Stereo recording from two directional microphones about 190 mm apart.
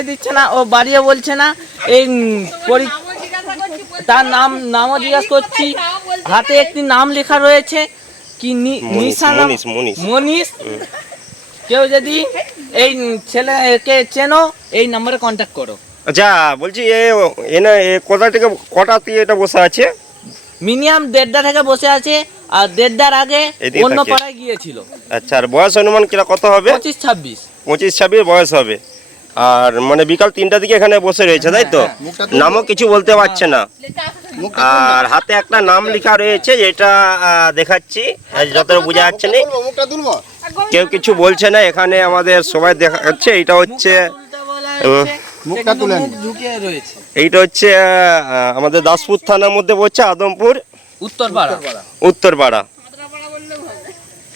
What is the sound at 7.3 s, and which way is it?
Speech, 30° right (ahead or behind).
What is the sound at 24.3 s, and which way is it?
Speech, 30° right (ahead or behind).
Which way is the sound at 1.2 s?
25° right (ahead or behind).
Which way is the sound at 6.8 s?
5° right (ahead or behind).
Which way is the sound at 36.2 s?
5° left (ahead or behind).